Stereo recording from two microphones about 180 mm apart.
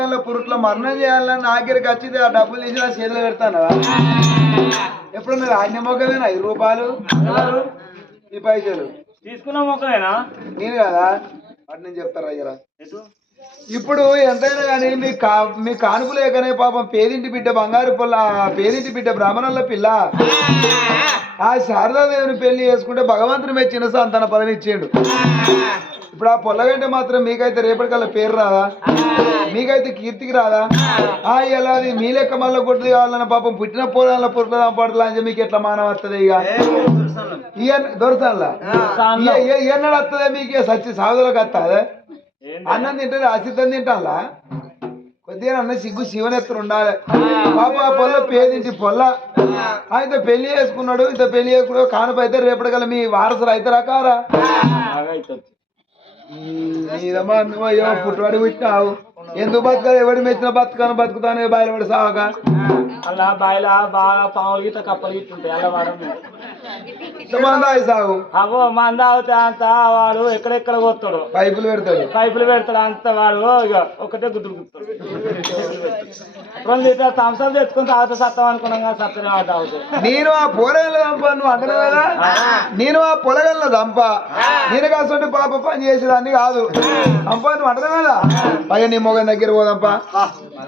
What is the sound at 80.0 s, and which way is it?
A man's voice, centre (ahead or behind).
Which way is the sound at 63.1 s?
20° left (ahead or behind).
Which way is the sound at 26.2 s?
Centre (ahead or behind).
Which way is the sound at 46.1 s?
5° left (ahead or behind).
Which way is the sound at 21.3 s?
5° right (ahead or behind).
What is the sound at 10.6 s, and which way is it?
A man's voice, 5° right (ahead or behind).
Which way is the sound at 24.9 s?
5° left (ahead or behind).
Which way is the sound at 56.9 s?
Centre (ahead or behind).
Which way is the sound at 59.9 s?
Centre (ahead or behind).